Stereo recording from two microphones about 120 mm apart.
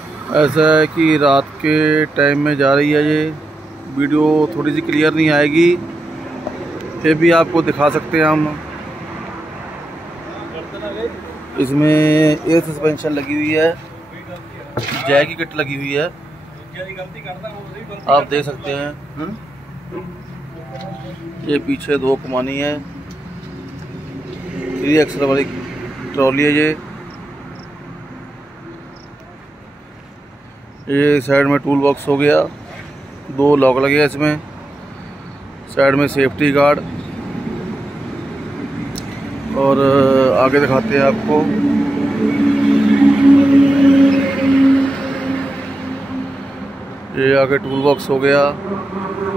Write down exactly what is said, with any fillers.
ऐसा है कि रात के टाइम में जा रही है ये, वीडियो थोड़ी सी क्लियर नहीं आएगी, फिर भी आपको दिखा सकते हैं हम। इसमें एयर सस्पेंशन लगी हुई है, जैक की किट लगी हुई है, आप देख सकते हैं। ये पीछे दो कमानी है, थ्री एक्सल वाली ट्रॉली है। ये ये साइड में टूल बॉक्स हो गया, दो लॉक लगे हैं इसमें, साइड में सेफ्टी गार्ड, और आगे दिखाते हैं आपको। ये आगे टूल बॉक्स हो गया।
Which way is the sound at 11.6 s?
20° left (ahead or behind).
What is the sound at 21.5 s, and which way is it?
A man's voice, 10° left (ahead or behind).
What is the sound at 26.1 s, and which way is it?
Speech, 25° left (ahead or behind).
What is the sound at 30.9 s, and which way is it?
A man's voice, 15° left (ahead or behind).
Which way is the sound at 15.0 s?
10° left (ahead or behind).